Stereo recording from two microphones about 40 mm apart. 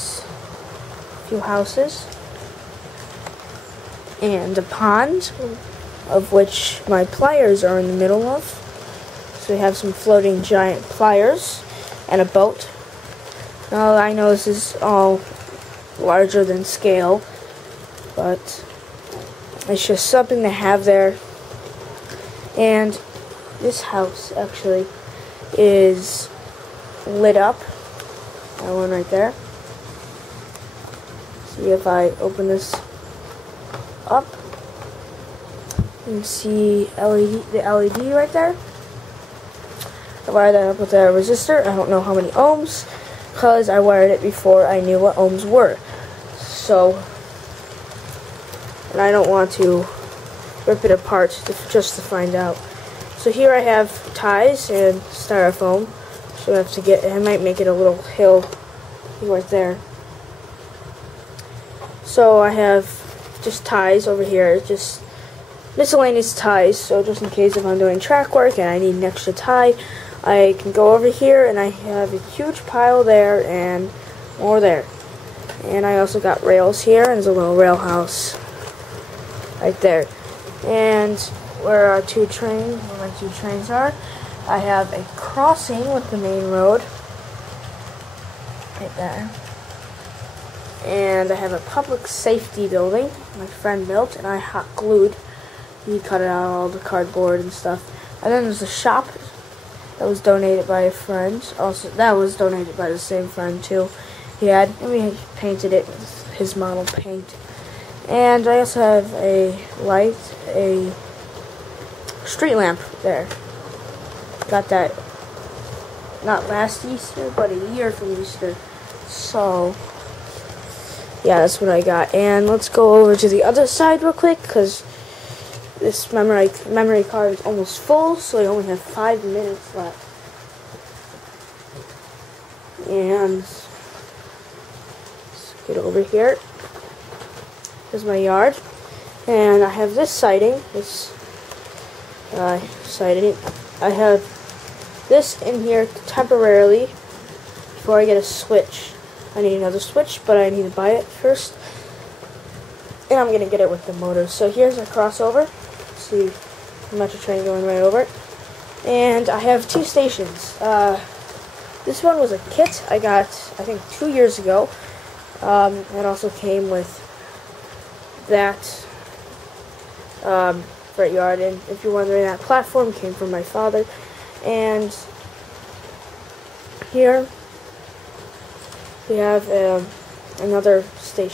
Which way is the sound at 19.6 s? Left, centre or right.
Centre.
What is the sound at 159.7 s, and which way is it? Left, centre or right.
Speech, centre.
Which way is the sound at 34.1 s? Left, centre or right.
Centre.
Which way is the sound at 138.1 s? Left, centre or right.
Centre.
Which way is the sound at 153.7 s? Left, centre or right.
Centre.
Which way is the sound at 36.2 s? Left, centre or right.
Centre.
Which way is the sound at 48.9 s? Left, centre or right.
Centre.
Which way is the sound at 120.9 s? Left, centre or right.
Centre.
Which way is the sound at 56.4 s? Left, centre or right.
Centre.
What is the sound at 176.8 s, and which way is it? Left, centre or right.
Speech, centre.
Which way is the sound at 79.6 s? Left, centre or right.
Centre.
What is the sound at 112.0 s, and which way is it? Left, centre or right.
Speech, centre.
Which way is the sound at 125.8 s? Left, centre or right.
Centre.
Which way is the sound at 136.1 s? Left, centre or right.
Right.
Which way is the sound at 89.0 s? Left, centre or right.
Centre.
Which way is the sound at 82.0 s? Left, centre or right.
Centre.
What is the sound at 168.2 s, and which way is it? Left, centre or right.
Speech, centre.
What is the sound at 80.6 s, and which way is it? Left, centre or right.
Speech, centre.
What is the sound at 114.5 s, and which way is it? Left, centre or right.
A woman's voice, centre.